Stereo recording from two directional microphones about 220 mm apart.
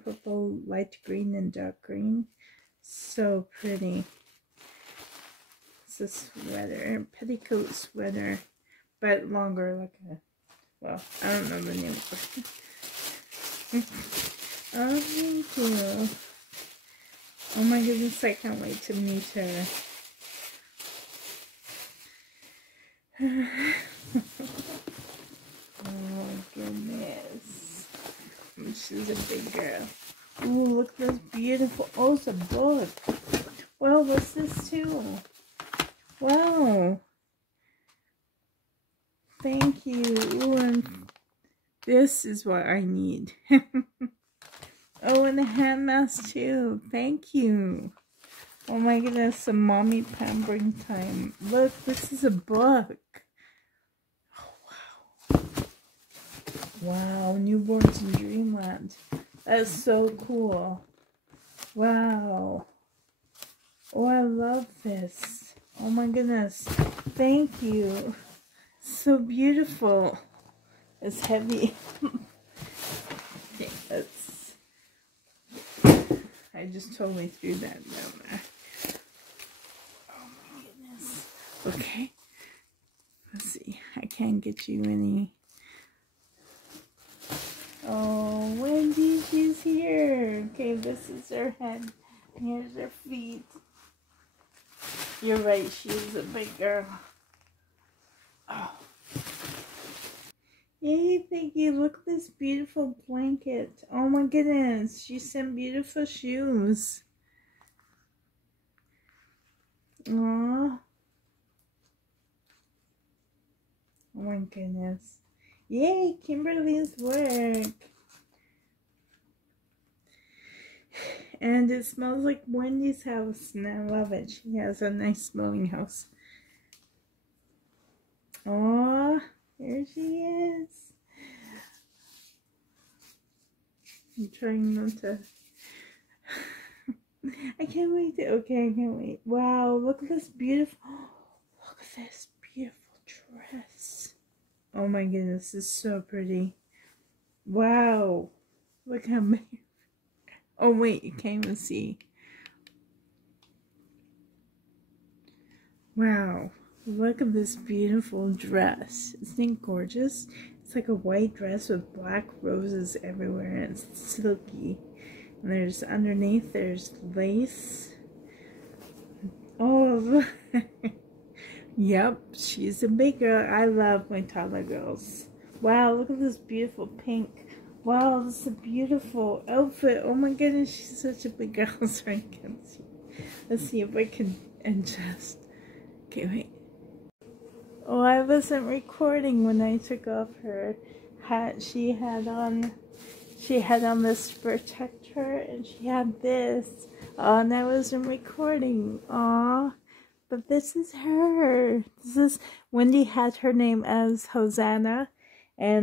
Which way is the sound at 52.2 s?
55° right (ahead or behind).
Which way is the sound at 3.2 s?
50° right (ahead or behind).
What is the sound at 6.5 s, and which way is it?
Speech, 50° right (ahead or behind).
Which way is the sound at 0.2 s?
50° right (ahead or behind).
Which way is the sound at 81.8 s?
50° right (ahead or behind).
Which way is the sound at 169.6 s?
45° right (ahead or behind).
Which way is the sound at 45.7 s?
55° right (ahead or behind).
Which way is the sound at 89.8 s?
40° right (ahead or behind).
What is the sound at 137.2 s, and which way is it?
Speech, 50° right (ahead or behind).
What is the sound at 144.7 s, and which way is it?
Speech, 50° right (ahead or behind).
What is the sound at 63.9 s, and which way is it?
Speech, 45° right (ahead or behind).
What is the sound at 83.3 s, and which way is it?
Whispering, 45° right (ahead or behind).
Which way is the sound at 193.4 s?
10° left (ahead or behind).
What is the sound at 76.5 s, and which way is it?
Speech, 55° right (ahead or behind).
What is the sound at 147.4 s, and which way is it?
Speech, 45° right (ahead or behind).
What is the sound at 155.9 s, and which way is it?
Speech, 50° right (ahead or behind).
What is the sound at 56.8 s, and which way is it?
Speech, 45° right (ahead or behind).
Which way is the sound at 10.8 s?
50° right (ahead or behind).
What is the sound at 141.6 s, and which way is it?
Whispering, 45° right (ahead or behind).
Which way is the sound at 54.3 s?
55° right (ahead or behind).